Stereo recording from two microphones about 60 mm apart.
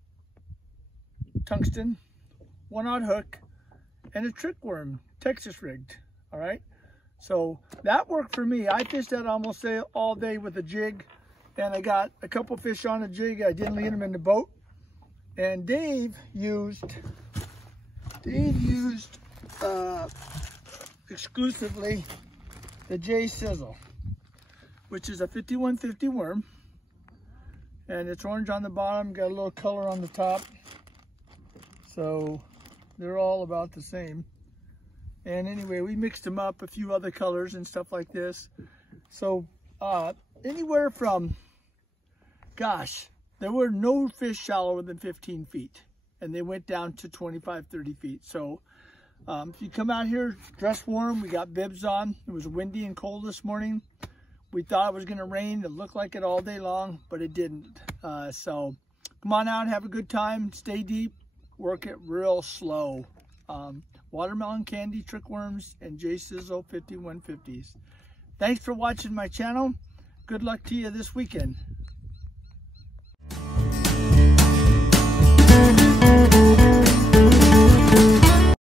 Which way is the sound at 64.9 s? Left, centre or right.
Centre.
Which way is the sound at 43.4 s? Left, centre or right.
Centre.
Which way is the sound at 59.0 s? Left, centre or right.
Centre.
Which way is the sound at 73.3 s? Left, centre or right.
Centre.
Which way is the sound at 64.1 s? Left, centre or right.
Centre.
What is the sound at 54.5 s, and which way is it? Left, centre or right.
Speech, centre.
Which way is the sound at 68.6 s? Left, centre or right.
Centre.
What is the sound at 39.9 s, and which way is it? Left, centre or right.
Speech, centre.